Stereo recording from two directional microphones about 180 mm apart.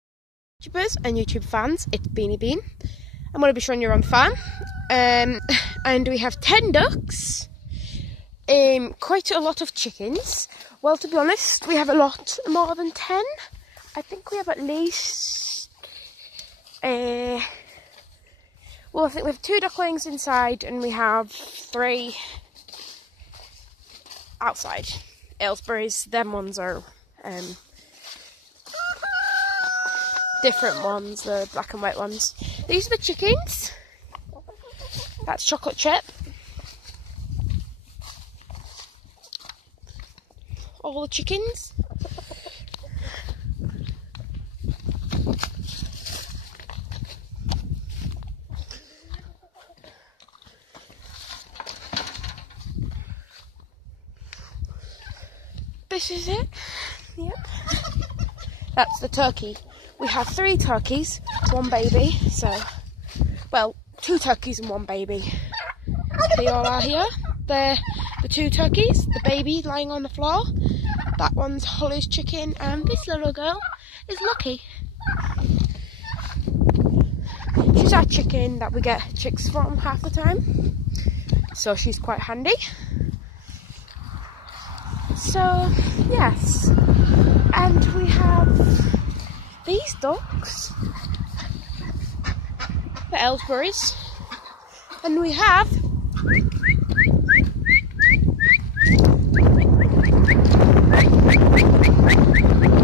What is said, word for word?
YouTubers and YouTube fans, it's Beanie Bean. I'm going to be showing you around the farm. Um, and we have ten ducks, um, quite a lot of chickens. Well, to be honest, we have a lot more than ten. I think we have at least, uh, well, I think we have two ducklings inside and we have three outside. Aylesbury's, them ones are um, different ones, the black and white ones. These are the chickens. That's Chocolate Chip. All the chickens. This is it. Yep. That's the turkey. We have three turkeys, one baby, so, well, two turkeys and one baby. They all are here. They're the two turkeys, the baby lying on the floor. That one's Holly's chicken, and this little girl is Lucky. She's our chicken that we get chicks from half the time, so she's quite handy. So, yes, and we have these ducks, the Aylesbury's, and we have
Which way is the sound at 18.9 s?
15° right (ahead or behind).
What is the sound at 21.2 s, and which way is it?
Speech, 30° right (ahead or behind).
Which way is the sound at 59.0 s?
25° right (ahead or behind).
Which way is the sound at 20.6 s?
15° right (ahead or behind).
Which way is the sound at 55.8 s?
Centre (ahead or behind).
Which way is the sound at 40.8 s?
40° right (ahead or behind).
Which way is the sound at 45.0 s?
50° left (ahead or behind).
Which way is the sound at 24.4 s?
20° right (ahead or behind).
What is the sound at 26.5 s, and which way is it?
A woman's voice, 5° right (ahead or behind).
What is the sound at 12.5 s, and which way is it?
Speech, centre (ahead or behind).